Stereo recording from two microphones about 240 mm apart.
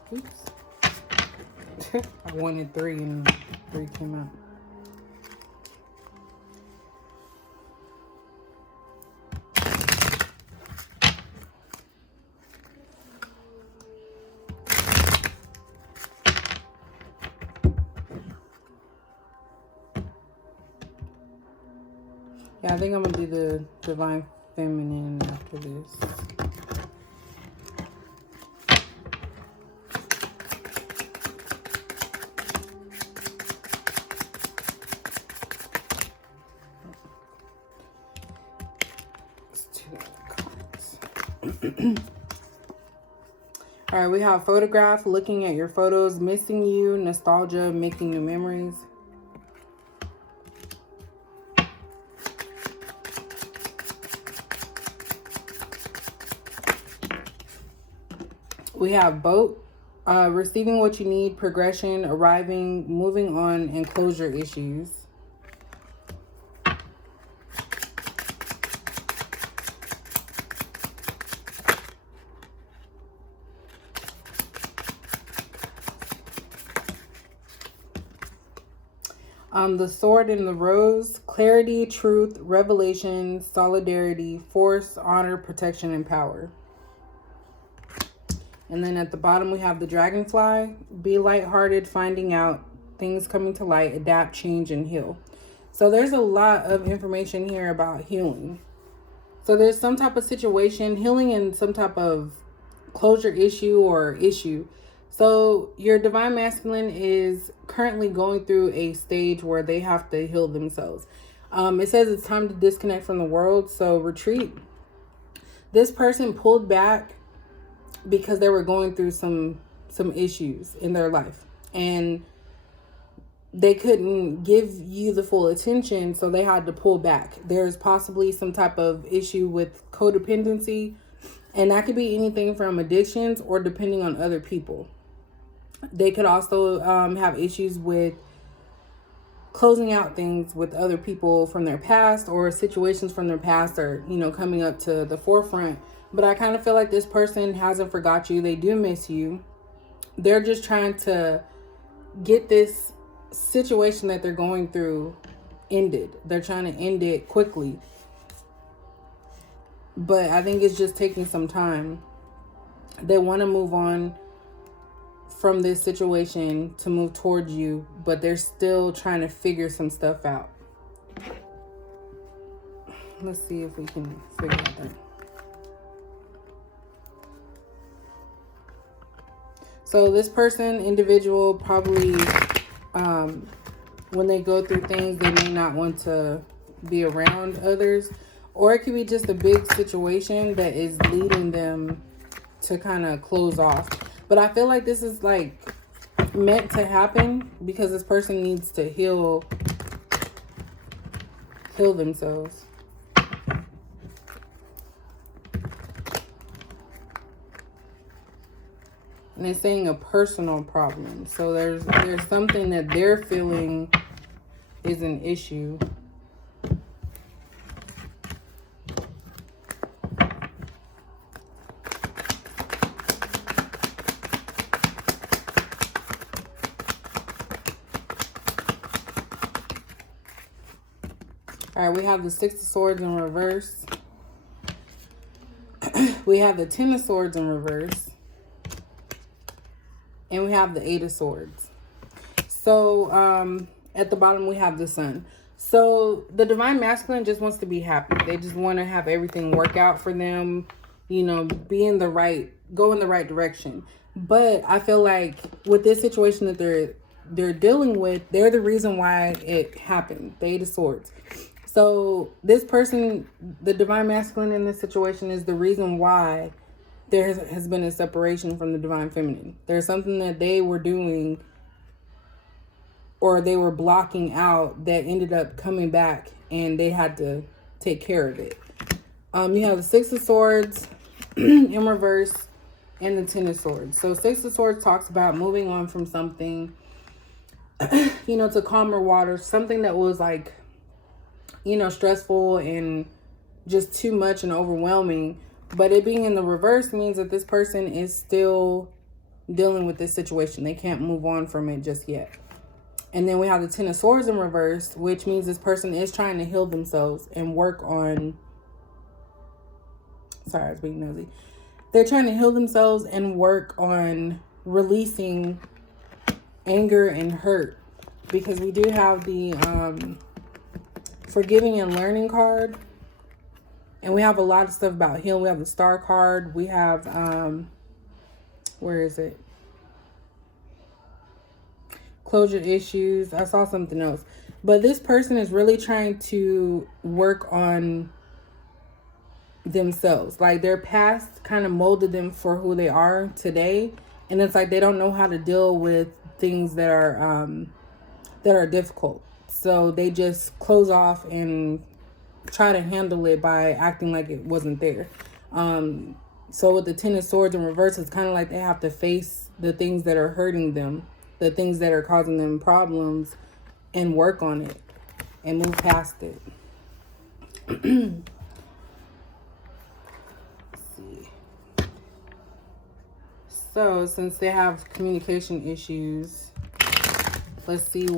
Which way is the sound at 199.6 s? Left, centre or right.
Centre.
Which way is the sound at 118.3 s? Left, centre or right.
Right.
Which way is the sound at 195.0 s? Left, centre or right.
Centre.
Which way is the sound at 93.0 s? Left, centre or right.
Centre.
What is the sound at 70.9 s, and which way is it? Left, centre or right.
Shuffling cards, centre.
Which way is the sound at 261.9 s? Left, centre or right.
Right.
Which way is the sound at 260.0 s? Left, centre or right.
Right.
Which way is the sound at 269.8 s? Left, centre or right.
Right.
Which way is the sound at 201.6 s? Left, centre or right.
Centre.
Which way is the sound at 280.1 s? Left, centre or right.
Centre.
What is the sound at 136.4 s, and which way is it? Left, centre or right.
Speech, right.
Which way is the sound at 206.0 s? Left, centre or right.
Centre.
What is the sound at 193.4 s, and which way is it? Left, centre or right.
Speech, centre.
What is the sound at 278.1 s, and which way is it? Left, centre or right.
Speech, right.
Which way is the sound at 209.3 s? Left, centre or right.
Centre.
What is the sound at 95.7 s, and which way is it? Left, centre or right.
Speech, right.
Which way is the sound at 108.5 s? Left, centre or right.
Centre.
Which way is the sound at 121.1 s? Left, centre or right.
Centre.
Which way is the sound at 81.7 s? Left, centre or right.
Centre.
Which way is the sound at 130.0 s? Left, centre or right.
Centre.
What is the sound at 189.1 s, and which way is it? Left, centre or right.
Speech, centre.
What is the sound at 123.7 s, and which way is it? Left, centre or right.
Speech, right.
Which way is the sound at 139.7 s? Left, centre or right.
Right.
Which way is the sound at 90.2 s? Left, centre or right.
Centre.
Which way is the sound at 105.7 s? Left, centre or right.
Right.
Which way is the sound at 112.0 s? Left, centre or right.
Right.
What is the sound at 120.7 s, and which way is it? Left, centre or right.
Speech, right.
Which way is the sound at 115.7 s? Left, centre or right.
Right.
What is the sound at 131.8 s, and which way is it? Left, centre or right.
Speech, right.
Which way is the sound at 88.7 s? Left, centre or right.
Right.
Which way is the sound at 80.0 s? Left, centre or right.
Centre.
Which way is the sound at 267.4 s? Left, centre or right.
Right.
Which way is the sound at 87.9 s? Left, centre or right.
Centre.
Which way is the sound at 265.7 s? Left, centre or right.
Right.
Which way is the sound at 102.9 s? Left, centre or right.
Centre.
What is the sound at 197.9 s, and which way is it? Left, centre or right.
Speech, centre.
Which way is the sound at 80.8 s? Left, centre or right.
Right.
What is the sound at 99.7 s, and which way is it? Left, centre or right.
Speech, centre.